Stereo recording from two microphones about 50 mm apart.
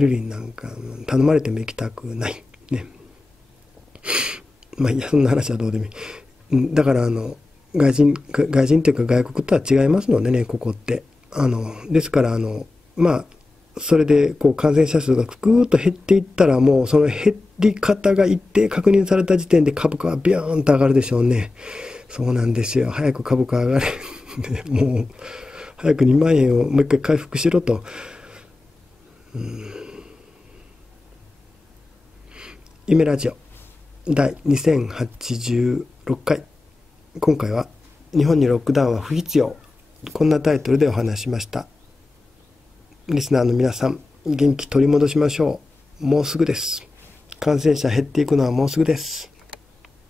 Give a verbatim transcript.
ルリンなんか頼まれても行きたくないね。まあいや、そんな話はどうでもいい。だからあの外人外人というか外国とは違いますのでね、ここってあのですからあのまあそれでこう感染者数がぐーっと減っていったら、もうその減り方が一定確認された時点で株価はビューンと上がるでしょうね。そうなんですよ。早く株価上がれもう早くにまんえんをもう一回回復しろと。うん、夢ラジオ第にせんはちじゅうろっかい、今回は日本にロックダウンは不必要、こんなタイトルでお話しました。リスナーの皆さん、元気取り戻しましょう。もうすぐです。感染者減っていくのはもうすぐです。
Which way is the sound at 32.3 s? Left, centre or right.
Centre.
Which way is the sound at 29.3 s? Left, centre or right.
Centre.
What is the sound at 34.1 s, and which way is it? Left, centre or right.
Speech, centre.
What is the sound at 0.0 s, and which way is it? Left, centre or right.
Speech, centre.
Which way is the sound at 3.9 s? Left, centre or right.
Right.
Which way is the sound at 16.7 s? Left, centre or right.
Centre.